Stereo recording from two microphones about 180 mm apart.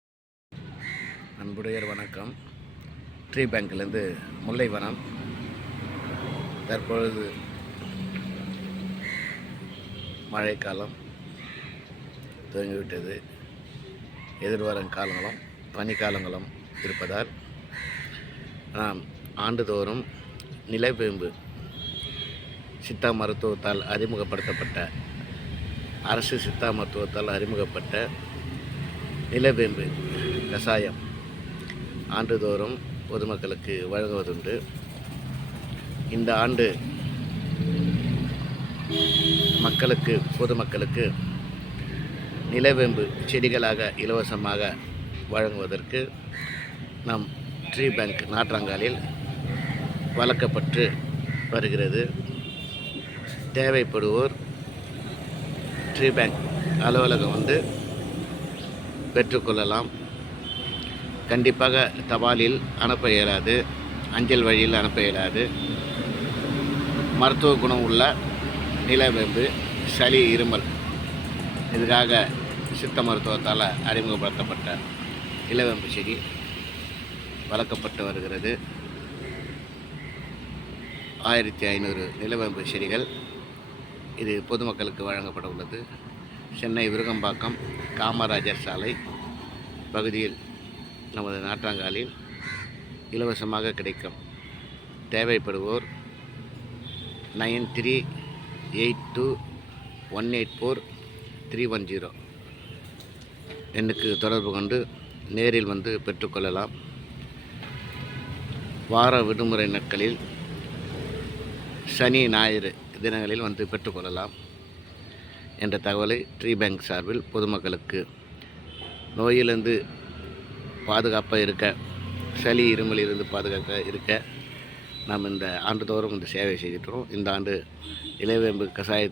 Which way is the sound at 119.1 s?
5° left (ahead or behind).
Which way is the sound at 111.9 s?
5° left (ahead or behind).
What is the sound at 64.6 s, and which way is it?
Speech, 5° left (ahead or behind).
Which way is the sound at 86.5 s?
5° left (ahead or behind).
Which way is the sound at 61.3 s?
5° left (ahead or behind).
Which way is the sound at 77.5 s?
Centre (ahead or behind).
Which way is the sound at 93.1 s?
5° left (ahead or behind).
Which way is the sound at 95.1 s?
5° left (ahead or behind).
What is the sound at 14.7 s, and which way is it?
Speech, 5° left (ahead or behind).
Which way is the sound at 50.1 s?
5° left (ahead or behind).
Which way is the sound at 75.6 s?
Centre (ahead or behind).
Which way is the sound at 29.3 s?
Centre (ahead or behind).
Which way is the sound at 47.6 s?
Centre (ahead or behind).